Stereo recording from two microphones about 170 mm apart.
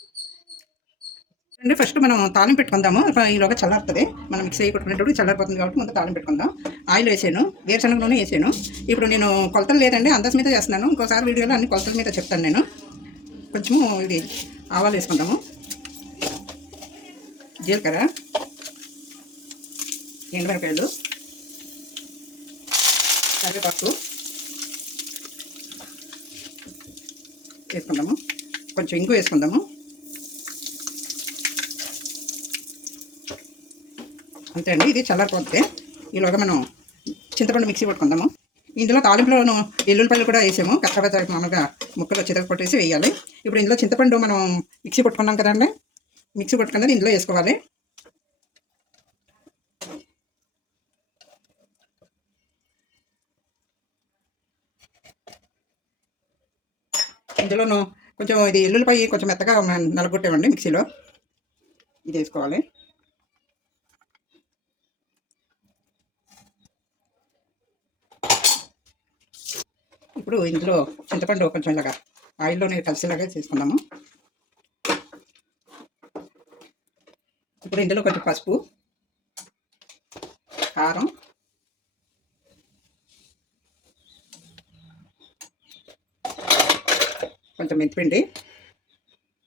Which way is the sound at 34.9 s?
55° left (ahead or behind).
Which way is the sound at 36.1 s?
75° left (ahead or behind).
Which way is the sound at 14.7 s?
75° left (ahead or behind).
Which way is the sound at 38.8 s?
65° left (ahead or behind).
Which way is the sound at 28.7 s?
70° left (ahead or behind).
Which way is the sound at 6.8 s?
75° left (ahead or behind).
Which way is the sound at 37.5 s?
50° left (ahead or behind).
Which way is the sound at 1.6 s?
65° left (ahead or behind).